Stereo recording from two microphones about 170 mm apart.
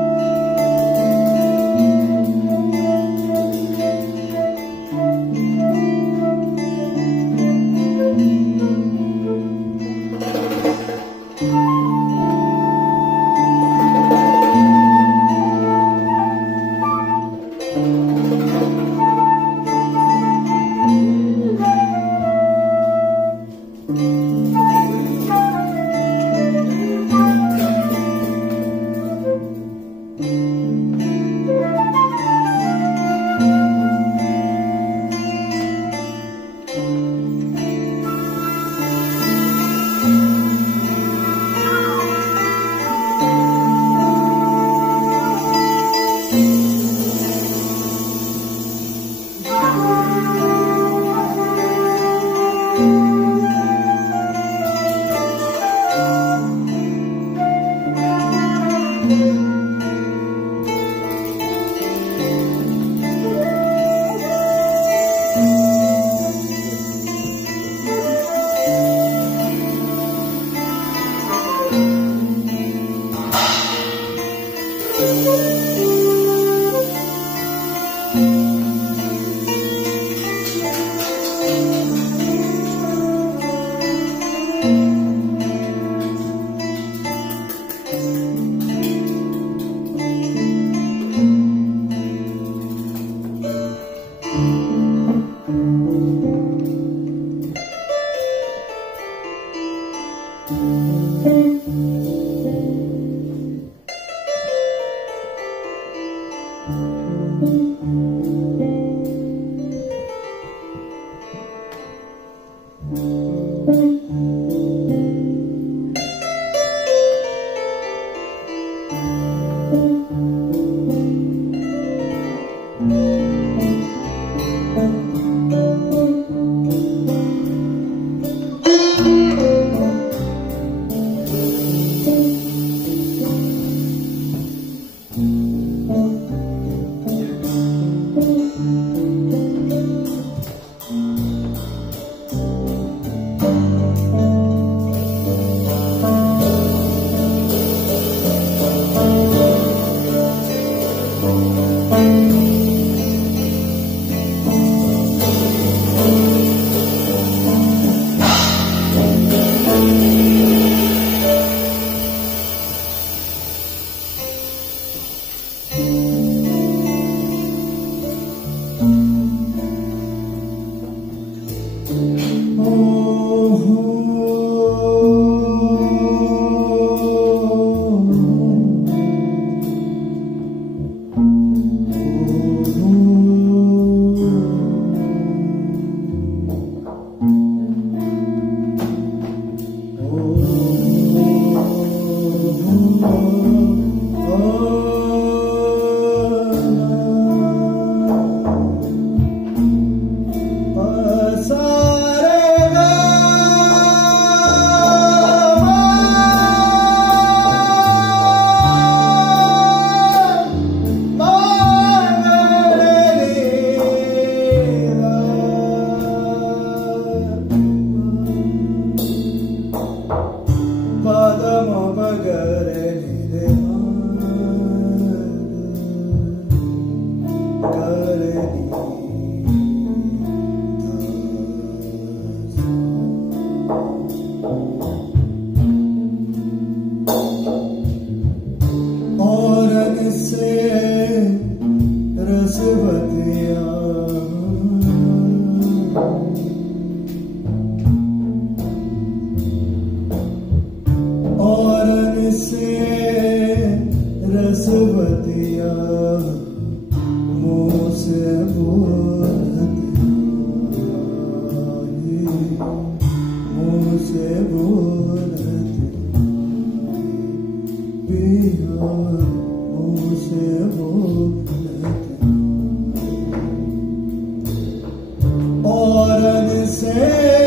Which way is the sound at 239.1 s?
35° left (ahead or behind).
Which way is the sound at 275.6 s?
35° left (ahead or behind).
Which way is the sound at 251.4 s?
35° left (ahead or behind).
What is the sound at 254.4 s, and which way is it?
Music, 35° left (ahead or behind).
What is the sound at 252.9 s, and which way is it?
Mantra, 40° left (ahead or behind).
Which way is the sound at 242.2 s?
35° left (ahead or behind).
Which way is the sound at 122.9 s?
35° left (ahead or behind).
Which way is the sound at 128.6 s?
35° left (ahead or behind).